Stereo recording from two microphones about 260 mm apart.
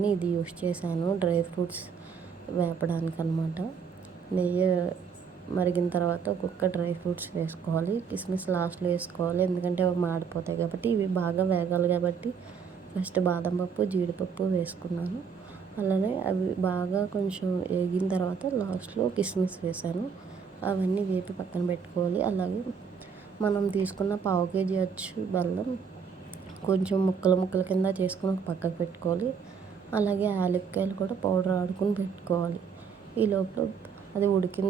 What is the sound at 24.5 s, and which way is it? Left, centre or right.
Speech, centre.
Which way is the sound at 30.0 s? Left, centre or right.
Centre.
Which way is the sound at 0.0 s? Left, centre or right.
Centre.